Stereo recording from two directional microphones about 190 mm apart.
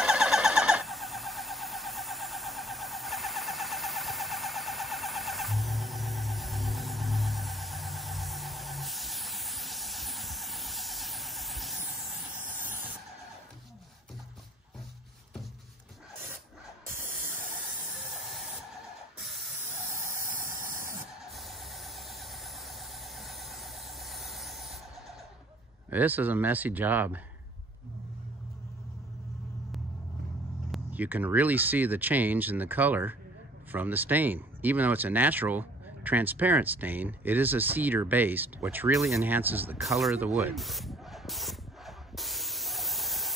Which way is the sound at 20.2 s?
45° right (ahead or behind).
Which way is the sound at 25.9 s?
10° right (ahead or behind).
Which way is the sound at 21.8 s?
Centre (ahead or behind).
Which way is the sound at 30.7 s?
10° right (ahead or behind).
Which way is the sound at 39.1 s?
10° right (ahead or behind).